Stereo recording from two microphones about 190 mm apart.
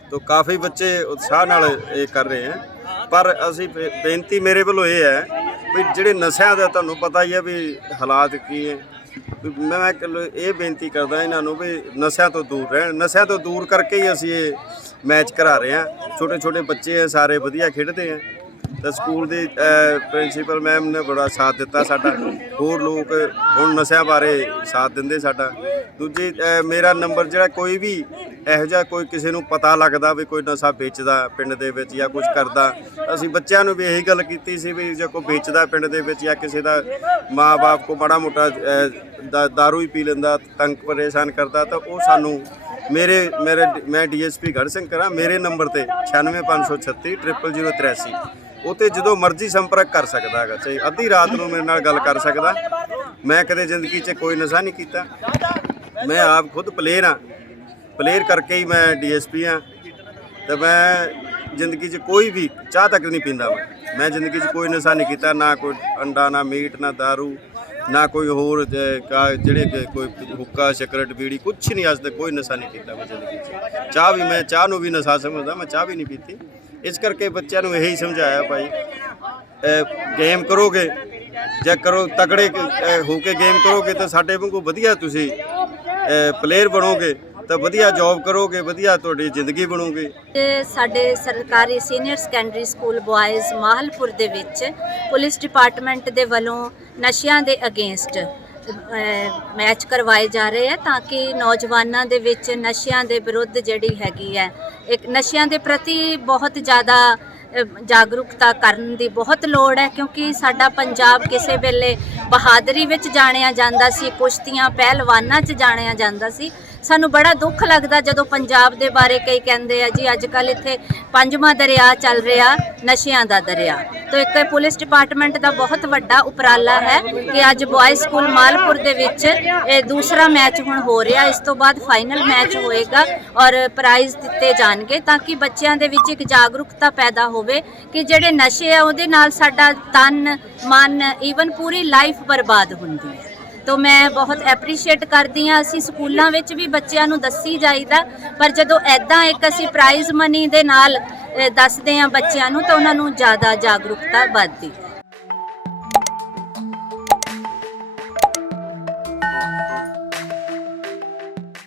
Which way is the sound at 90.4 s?
5° left (ahead or behind).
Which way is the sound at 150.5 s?
5° left (ahead or behind).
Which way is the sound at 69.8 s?
5° left (ahead or behind).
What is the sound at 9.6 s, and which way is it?
Speech, 20° left (ahead or behind).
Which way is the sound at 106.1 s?
5° left (ahead or behind).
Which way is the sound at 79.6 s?
20° left (ahead or behind).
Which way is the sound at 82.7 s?
40° left (ahead or behind).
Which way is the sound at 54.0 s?
15° left (ahead or behind).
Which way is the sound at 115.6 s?
5° left (ahead or behind).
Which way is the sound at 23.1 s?
20° left (ahead or behind).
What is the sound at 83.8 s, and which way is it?
Speech, 20° left (ahead or behind).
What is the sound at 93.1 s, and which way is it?
Speech, 5° left (ahead or behind).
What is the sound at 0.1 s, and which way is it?
Speech, 20° left (ahead or behind).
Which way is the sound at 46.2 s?
20° left (ahead or behind).